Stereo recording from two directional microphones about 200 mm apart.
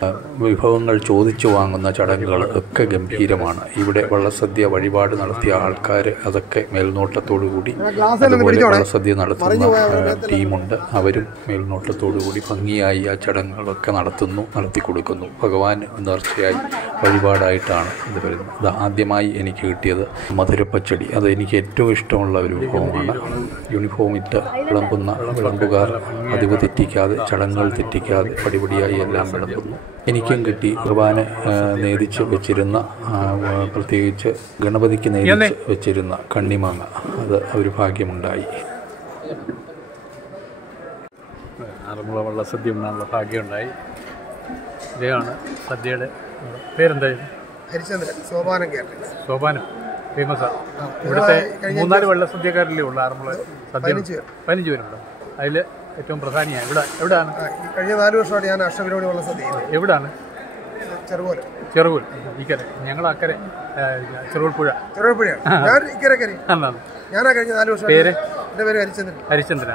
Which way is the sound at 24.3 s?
30° right (ahead or behind).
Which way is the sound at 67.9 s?
15° right (ahead or behind).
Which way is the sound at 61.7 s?
15° right (ahead or behind).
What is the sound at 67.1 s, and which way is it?
A man's voice, 5° left (ahead or behind).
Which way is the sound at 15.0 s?
25° right (ahead or behind).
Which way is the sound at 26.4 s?
25° right (ahead or behind).